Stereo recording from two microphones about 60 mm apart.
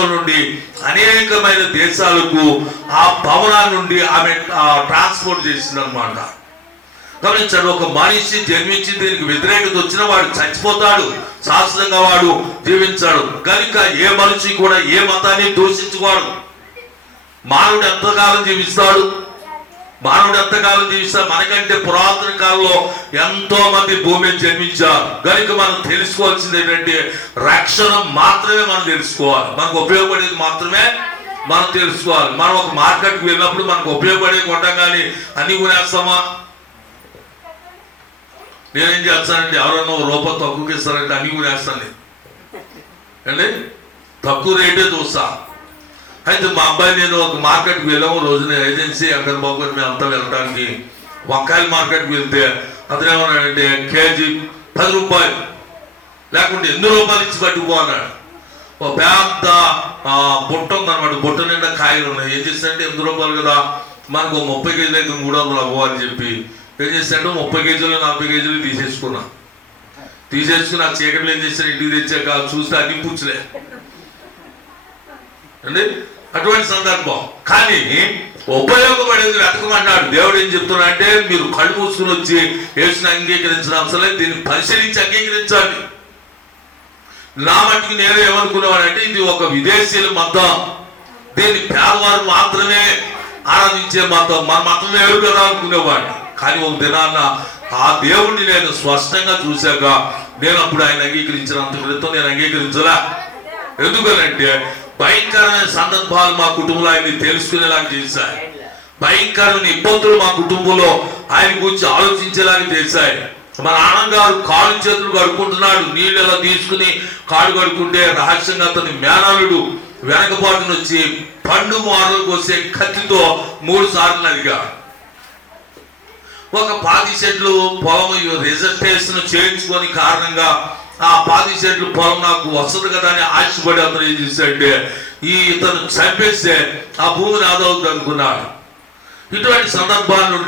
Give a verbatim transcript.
నుండి అనేకమైన దేశాలకు ఆ భవనాన్ని నుండి ఆమె ట్రాన్స్పోర్ట్ చేసిందనమాట. గమనించాడు, ఒక మనిషి జన్మించి దీనికి వ్యతిరేకత వచ్చిన వాడు చచ్చిపోతాడు, శాశ్వతంగా వాడు జీవించాడు. కనుక ఏ మనిషి కూడా ఏ మతాన్ని దూషించుకోడు. మానవుడు ఎంతకాలం జీవిస్తాడు మానవుడు ఎంతకాలం జీవిస్తాడు మనకంటే పురాతన కాలంలో ఎంతో మంది భూమి జన్మించారు. కనుక మనం తెలుసుకోవాల్సింది ఏంటంటే రక్షణ మాత్రమే మనం తెలుసుకోవాలి, మనకు ఉపయోగపడేది మాత్రమే మనం తెలుసుకోవాలి. మనం ఒక మార్కెట్కి వెళ్ళినప్పుడు మనకు ఉపయోగపడే కొంటాం, కానీ అన్ని కొనేస్తామా? నేనేం చేస్తానండి, ఎవరన్నా ఒక రూపాయి తక్కువకి ఇస్తారంటే అన్ని కొనేస్తాను అండి, తక్కువ రేటే చూస్తా. అయితే మా అబ్బాయి నేను ఒక మార్కెట్కి వెళ్ళాము రోజున, ఏజెన్సీ అక్కడ బాబు మేము అంతా వెళ్ళడానికి వంకాయల మార్కెట్కి వెళ్తే అతను ఏమన్నాడంటే కేజీ పది రూపాయలు లేకుంటే ఎన్ని రూపాయలు ఇచ్చి పట్టుకుపో అన్నాడు. ఒక పెద్ద బుట్ట ఉందన్నమాట, బుట్ట నిండా కాయలు ఉన్నాయి. ఏం చేస్తాడంటే ఎనిమిది రూపాయలు కదా, మనకు ముప్పై కేజీలు అయితే మూడు వందలు అవ్వాలి చెప్పి ఏం చేస్తాడంటే ముప్పై కేజీలు నలభై కేజీలు తీసేసుకున్నా తీసేసుకుని ఆ చీకట్లు ఏం చేస్తాను ఇంటికి తెచ్చాక చూస్తే అన్ని పుచ్చులే అండి, అటువంటి సందర్భం. కానీ ఉపయోగపడేది వెతకమన్నాడు దేవుడు. ఏం చెప్తున్నా అంటే మీరు కళ్ళు మూసుకుని వచ్చి యేసుని అంగీకరించిన అవసరం లేదు, దీన్ని పరిశీలించి అంగీకరించాలి. నా మట్టుకు నేను ఏమనుకునేవాడంటే ఇది ఒక విదేశీయుల మతం, దీన్ని పేదవారు మాత్రమే ఆరాధించే మతం, మన మతం వేరు కదా అనుకునేవాడిని. కానీ ఒక దినాన్న ఆ దేవుడిని నేను స్పష్టంగా చూశాక నేను అప్పుడు ఆయన అంగీకరించినంత క్రితం నేను అంగీకరించలే. ఎందుకనంటే భయంకరమైన సందర్భాలు మా కుటుంబంలో ఆయన్ని తెలుసుకునేలాగా చేశాయి, భయంకరమైన ఇబ్బందులు మా కుటుంబంలో ఆయన గురించి ఆలోచించేలాగా చేశాయి. మా నాన్నగారు కాళ్ళు చేతులు కడుక్కుంటున్నాడు, నీళ్ళు ఎలా తీసుకుని కాళ్ళు కడుక్కుంటే రహస్యంగా అతని మేనల్లుడు వెనకపాటును వచ్చి పండు మారలకు వచ్చే కత్తితో మూడు సార్లు అడిగా. ఒక పాతి చెట్లు పొలం రిజర్వేషన్ చేయించుకొని కారణంగా ఆ పాతి చెట్లు పొలం నాకు వస్తుంది కదా అని ఆశపడి అతను ఏం చేశాడంటే ఈ ఇతను చంపేస్తే ఆ భూమిని ఆదవుతుంది అనుకున్నాడు. ఇటువంటి సందర్భాల నుండి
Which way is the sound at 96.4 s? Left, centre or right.
Right.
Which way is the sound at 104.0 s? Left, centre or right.
Right.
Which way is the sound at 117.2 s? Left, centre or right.
Right.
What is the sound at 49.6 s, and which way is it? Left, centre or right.
A man's voice, right.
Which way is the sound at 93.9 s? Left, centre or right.
Right.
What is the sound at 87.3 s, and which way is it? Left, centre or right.
A man's voice, right.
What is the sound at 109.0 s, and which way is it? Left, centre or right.
A man's voice, right.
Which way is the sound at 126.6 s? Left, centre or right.
Right.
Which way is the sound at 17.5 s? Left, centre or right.
Right.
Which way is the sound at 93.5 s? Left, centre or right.
Right.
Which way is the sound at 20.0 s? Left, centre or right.
Right.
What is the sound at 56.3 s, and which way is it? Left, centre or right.
A man's voice, right.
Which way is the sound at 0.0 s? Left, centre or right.
Right.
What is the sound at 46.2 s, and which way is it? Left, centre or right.
A man's voice, right.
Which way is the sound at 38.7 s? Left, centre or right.
Right.